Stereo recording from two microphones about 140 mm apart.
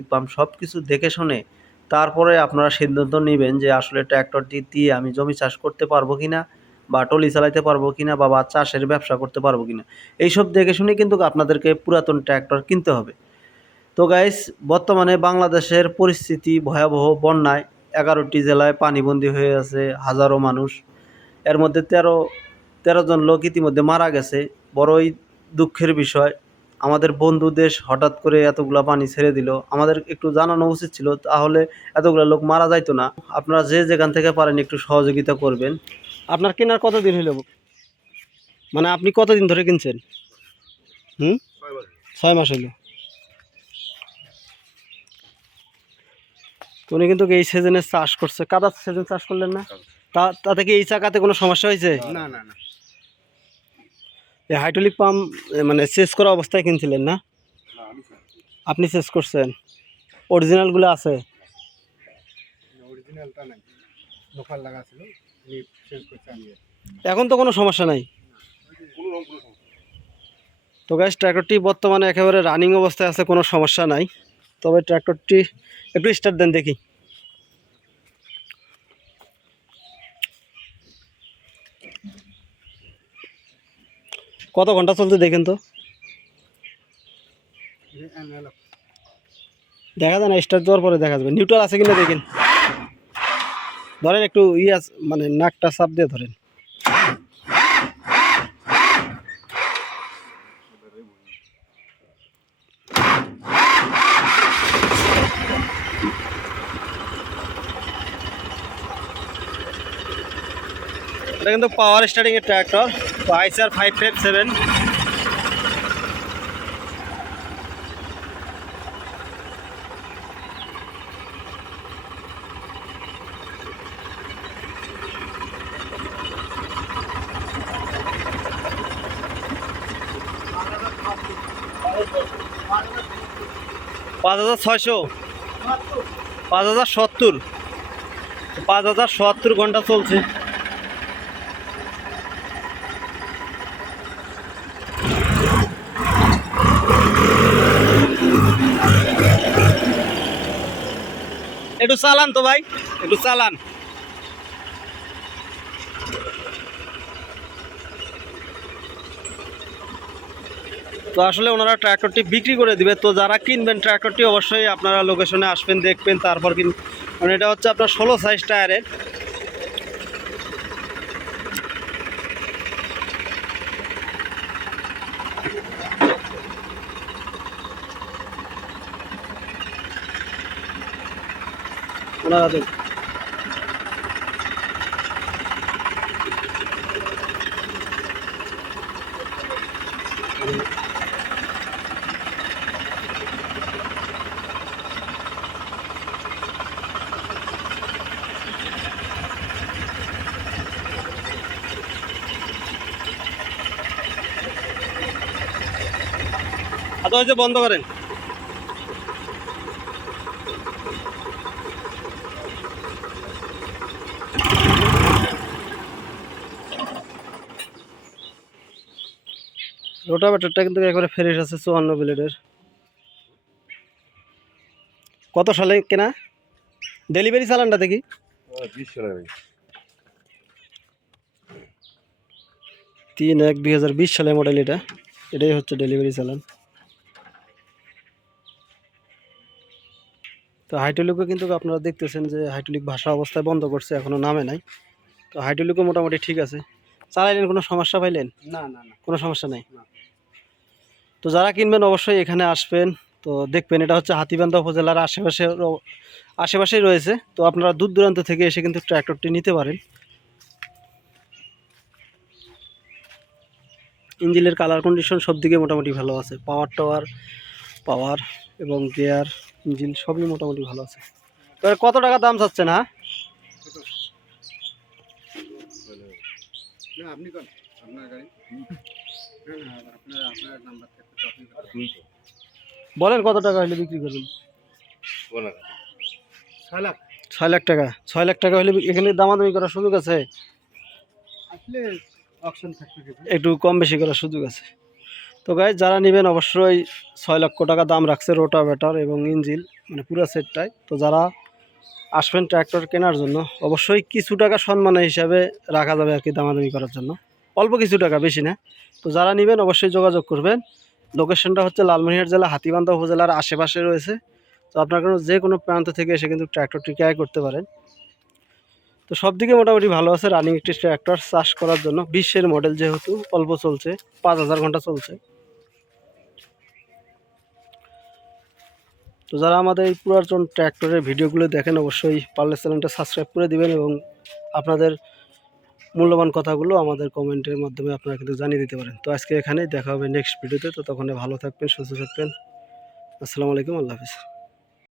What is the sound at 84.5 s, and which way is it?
Speech, 30° left (ahead or behind).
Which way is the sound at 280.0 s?
90° left.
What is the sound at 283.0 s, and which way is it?
Speech, 15° left (ahead or behind).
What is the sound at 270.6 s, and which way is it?
Speech, 10° right (ahead or behind).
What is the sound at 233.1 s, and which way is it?
Speech, 10° left (ahead or behind).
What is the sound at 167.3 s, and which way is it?
Speech, 25° left (ahead or behind).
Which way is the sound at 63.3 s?
45° right (ahead or behind).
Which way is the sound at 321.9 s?
10° left (ahead or behind).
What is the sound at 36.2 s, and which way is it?
Speech, 20° left (ahead or behind).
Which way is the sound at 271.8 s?
Centre (ahead or behind).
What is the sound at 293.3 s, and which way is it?
Speech, 10° left (ahead or behind).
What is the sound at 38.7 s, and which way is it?
A man's voice, 35° left (ahead or behind).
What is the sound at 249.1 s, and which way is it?
Speech, 10° right (ahead or behind).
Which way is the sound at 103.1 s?
15° left (ahead or behind).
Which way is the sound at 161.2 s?
10° right (ahead or behind).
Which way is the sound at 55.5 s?
20° left (ahead or behind).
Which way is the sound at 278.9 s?
45° left (ahead or behind).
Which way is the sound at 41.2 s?
70° left (ahead or behind).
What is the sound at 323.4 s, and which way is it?
Speech, 10° left (ahead or behind).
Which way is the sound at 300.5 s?
20° left (ahead or behind).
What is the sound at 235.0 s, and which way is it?
Speech, 45° left (ahead or behind).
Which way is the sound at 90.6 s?
40° left (ahead or behind).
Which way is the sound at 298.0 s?
15° left (ahead or behind).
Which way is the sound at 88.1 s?
35° left (ahead or behind).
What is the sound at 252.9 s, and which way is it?
Speech, 5° right (ahead or behind).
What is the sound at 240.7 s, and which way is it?
Speech, 15° left (ahead or behind).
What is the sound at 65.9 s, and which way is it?
Speech, 45° right (ahead or behind).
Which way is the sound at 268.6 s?
5° right (ahead or behind).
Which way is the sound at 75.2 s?
25° left (ahead or behind).